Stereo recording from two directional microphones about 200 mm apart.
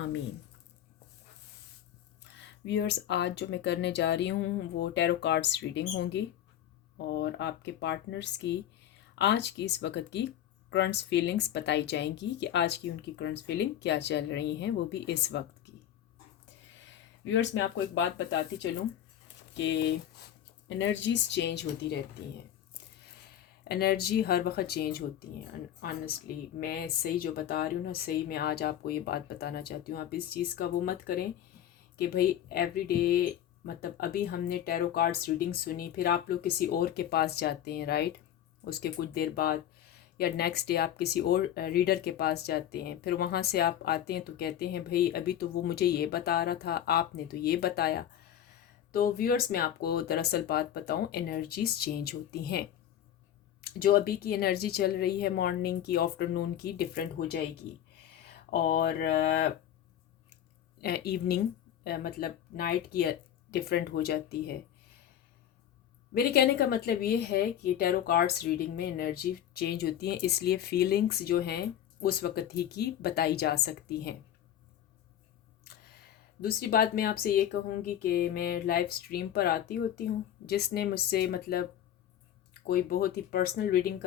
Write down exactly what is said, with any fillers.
आमीन। व्यूअर्स, आज जो मैं करने जा रही हूँ वो टैरो कार्ड्स रीडिंग होंगी और आपके पार्टनर्स की आज की इस वक्त की करंट फीलिंग्स बताई जाएंगी कि आज की उनकी करंट फीलिंग क्या चल रही हैं, वो भी इस वक्त की। व्यूअर्स, मैं आपको एक बात बताती चलूँ कि एनर्जीज़ चेंज होती रहती हैं, एनर्जी हर वक्त चेंज होती हैं। ऑनेस्टली मैं सही जो बता रही हूँ ना, सही मैं आज आपको ये बात बताना चाहती हूँ। आप इस चीज़ का वो मत करें कि भाई एवरी डे, मतलब अभी हमने टैरो कार्ड्स रीडिंग सुनी, फिर आप लोग किसी और के पास जाते हैं, राइट, उसके कुछ देर बाद या नेक्स्ट डे आप किसी और रीडर के पास जाते हैं, फिर वहाँ से आप आते हैं तो कहते हैं भाई अभी तो वो मुझे ये बता रहा था, आपने तो ये बताया। तो व्यूअर्स, मैं आपको दरअसल बात बताऊँ, एनर्जीज़ चेंज होती हैं। जो अभी की एनर्जी चल रही है मॉर्निंग की, आफ्टरनून की डिफरेंट हो जाएगी और इवनिंग uh, uh, मतलब नाइट की डिफरेंट हो जाती है। मेरे कहने का मतलब ये है कि टैरो कार्ड्स रीडिंग में एनर्जी चेंज होती है, इसलिए फीलिंग्स जो हैं उस वक्त ही की बताई जा सकती हैं। दूसरी बात मैं आपसे ये कहूँगी कि मैं लाइव स्ट्रीम पर आती होती हूँ, जिसने मुझसे मतलब कोई बहुत ही पर्सनल रीडिंग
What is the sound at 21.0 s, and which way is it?
Speech, 65° left (ahead or behind).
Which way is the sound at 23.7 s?
50° left (ahead or behind).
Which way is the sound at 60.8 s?
50° left (ahead or behind).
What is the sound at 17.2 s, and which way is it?
Speech, 70° left (ahead or behind).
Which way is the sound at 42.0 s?
50° left (ahead or behind).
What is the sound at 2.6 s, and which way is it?
Speech, 60° left (ahead or behind).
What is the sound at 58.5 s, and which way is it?
Speech, 45° left (ahead or behind).